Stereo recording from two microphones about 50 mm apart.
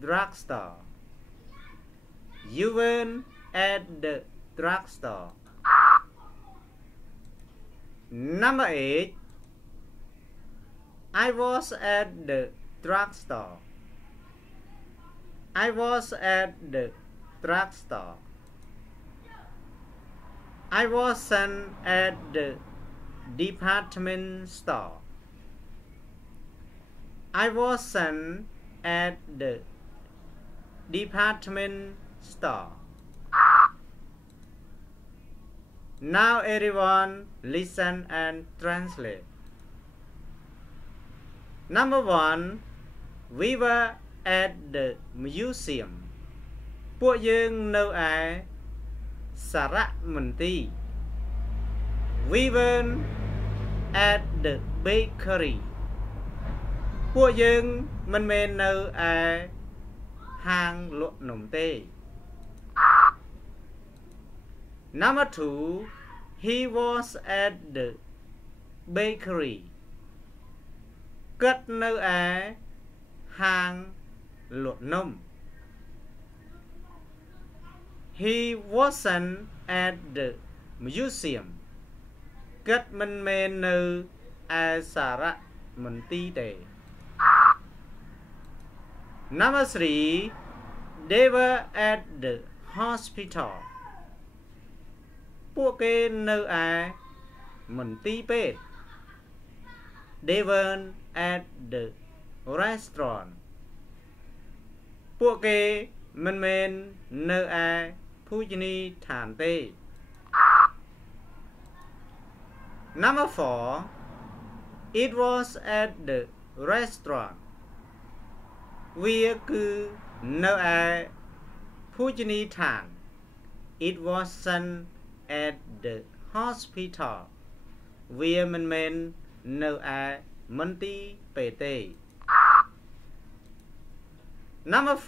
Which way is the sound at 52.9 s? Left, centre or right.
Left.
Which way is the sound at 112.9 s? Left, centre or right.
Centre.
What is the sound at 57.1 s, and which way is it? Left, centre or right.
Speech, centre.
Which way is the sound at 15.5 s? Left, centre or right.
Centre.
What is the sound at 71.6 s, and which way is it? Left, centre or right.
Speech, centre.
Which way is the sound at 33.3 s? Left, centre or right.
Centre.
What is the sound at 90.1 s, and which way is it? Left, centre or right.
Speech, centre.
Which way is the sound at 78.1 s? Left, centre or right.
Centre.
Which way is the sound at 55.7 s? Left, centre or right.
Centre.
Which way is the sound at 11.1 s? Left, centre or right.
Centre.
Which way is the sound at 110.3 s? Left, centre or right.
Centre.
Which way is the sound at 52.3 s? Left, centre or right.
Centre.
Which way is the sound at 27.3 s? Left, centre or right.
Centre.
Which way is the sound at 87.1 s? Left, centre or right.
Centre.